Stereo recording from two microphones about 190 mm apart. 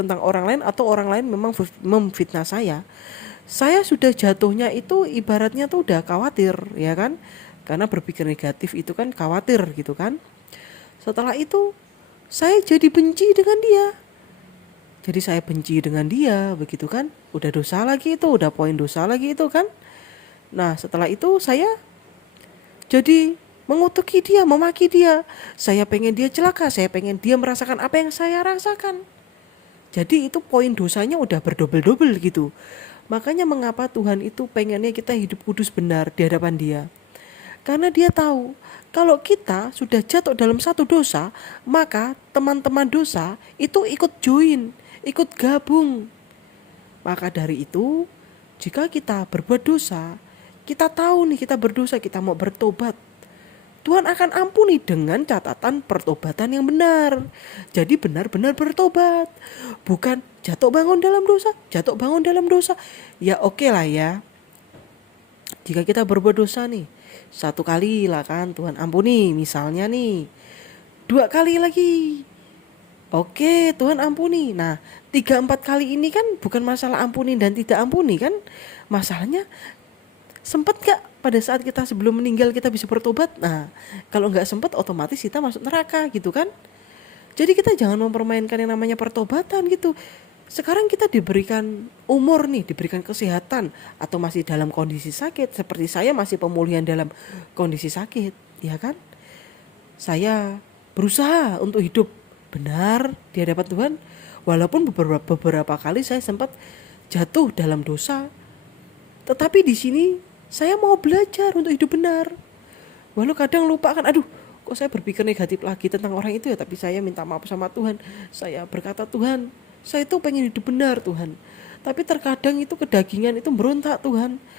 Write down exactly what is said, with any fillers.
tentang orang lain atau orang lain memang memfitnah saya, saya sudah jatuhnya itu ibaratnya tuh udah khawatir, ya kan? Karena berpikir negatif itu kan khawatir gitu kan. Setelah itu saya jadi benci dengan dia. Jadi saya benci dengan dia begitu kan. Udah dosa lagi itu, udah poin dosa lagi itu kan. Nah setelah itu saya jadi mengutuki dia, memaki dia. Saya pengen dia celaka, saya pengen dia merasakan apa yang saya rasakan. Jadi itu poin dosanya udah berdobel-dobel gitu. Makanya mengapa Tuhan itu pengennya kita hidup kudus benar di hadapan dia. Karena dia tahu kalau kita sudah jatuh dalam satu dosa, maka teman-teman dosa itu ikut join, ikut gabung. Maka dari itu, jika kita berbuat dosa, kita tahu nih kita berdosa, kita mau bertobat, Tuhan akan ampuni dengan catatan pertobatan yang benar. Jadi benar-benar bertobat. Bukan jatuh bangun dalam dosa, jatuh bangun dalam dosa. Ya oke lah ya. Jika kita berbuat dosa nih, satu kali lah kan Tuhan ampuni misalnya nih. Dua kali lagi. Oke Tuhan ampuni. Nah tiga empat kali ini kan bukan masalah ampuni dan tidak ampuni kan. Masalahnya sempat gak pada saat kita sebelum meninggal kita bisa bertobat? Nah kalau gak sempat otomatis kita masuk neraka gitu kan. Jadi kita jangan mempermainkan yang namanya pertobatan gitu. Sekarang kita diberikan umur nih, diberikan kesehatan atau masih dalam kondisi sakit. Seperti saya masih pemulihan dalam kondisi sakit, ya kan? Saya berusaha untuk hidup benar di hadapan Tuhan. Walaupun beberapa, beberapa kali saya sempat jatuh dalam dosa. Tetapi di sini saya mau belajar untuk hidup benar. Walau kadang lupa kan, aduh kok saya berpikir negatif lagi tentang orang itu ya. Tapi saya minta maaf sama Tuhan. Saya berkata, Tuhan, saya itu pengen hidup benar Tuhan. Tapi terkadang itu kedagingan itu berontak Tuhan.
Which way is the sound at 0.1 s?
55° left (ahead or behind).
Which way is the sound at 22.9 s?
50° left (ahead or behind).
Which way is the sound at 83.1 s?
50° left (ahead or behind).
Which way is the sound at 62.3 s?
50° left (ahead or behind).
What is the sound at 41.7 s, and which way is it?
A woman's voice, 50° left (ahead or behind).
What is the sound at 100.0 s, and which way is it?
A woman's voice, 45° left (ahead or behind).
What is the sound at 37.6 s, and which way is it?
Speech, 45° left (ahead or behind).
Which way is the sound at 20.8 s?
50° left (ahead or behind).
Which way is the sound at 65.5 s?
55° left (ahead or behind).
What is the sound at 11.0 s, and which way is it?
Speech, 50° left (ahead or behind).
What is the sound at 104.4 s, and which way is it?
Speech, 50° left (ahead or behind).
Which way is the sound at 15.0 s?
50° left (ahead or behind).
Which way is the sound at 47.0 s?
55° left (ahead or behind).